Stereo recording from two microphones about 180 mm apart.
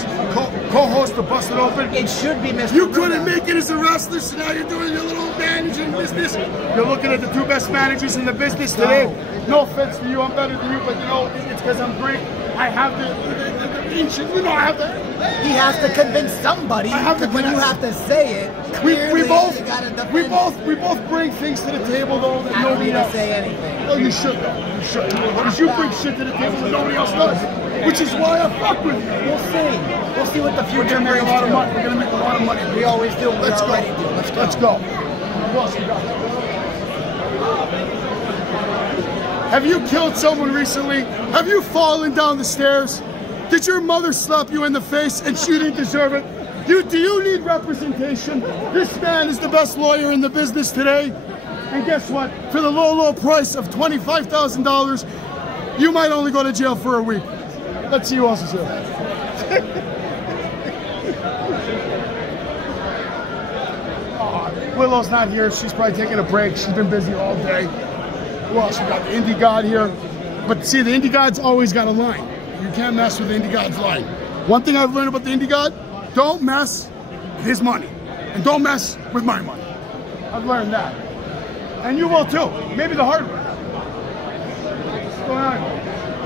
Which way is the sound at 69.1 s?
5° right (ahead or behind).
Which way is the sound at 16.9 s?
15° right (ahead or behind).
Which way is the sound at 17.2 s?
10° left (ahead or behind).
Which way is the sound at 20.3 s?
10° right (ahead or behind).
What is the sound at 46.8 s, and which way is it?
Speech, 5° left (ahead or behind).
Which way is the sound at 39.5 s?
5° left (ahead or behind).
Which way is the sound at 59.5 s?
60° left (ahead or behind).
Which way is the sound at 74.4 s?
20° left (ahead or behind).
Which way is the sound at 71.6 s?
60° left (ahead or behind).